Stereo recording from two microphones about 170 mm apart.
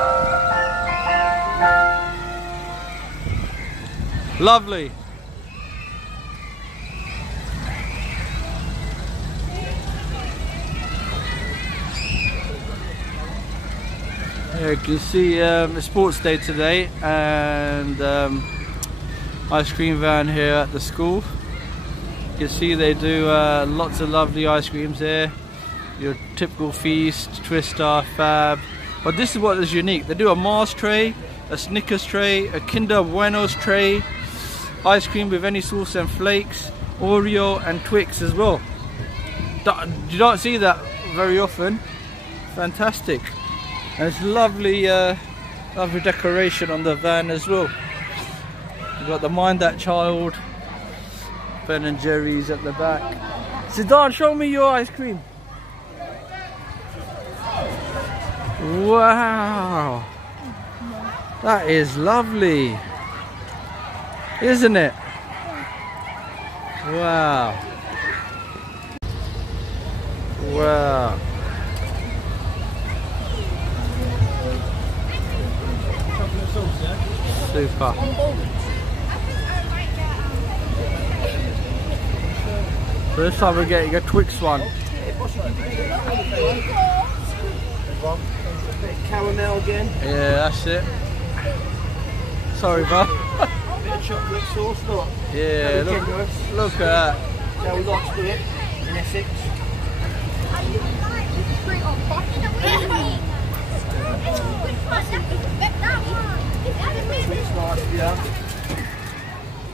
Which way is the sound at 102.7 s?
35° right (ahead or behind).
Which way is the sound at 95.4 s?
5° left (ahead or behind).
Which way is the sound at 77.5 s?
5° right (ahead or behind).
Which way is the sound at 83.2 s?
15° right (ahead or behind).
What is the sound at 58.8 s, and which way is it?
Speech, 5° right (ahead or behind).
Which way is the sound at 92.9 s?
10° left (ahead or behind).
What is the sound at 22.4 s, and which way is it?
Speech, 5° right (ahead or behind).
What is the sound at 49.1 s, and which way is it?
Speech, centre (ahead or behind).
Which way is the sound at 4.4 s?
Centre (ahead or behind).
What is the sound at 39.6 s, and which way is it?
Speech, centre (ahead or behind).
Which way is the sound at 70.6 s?
Centre (ahead or behind).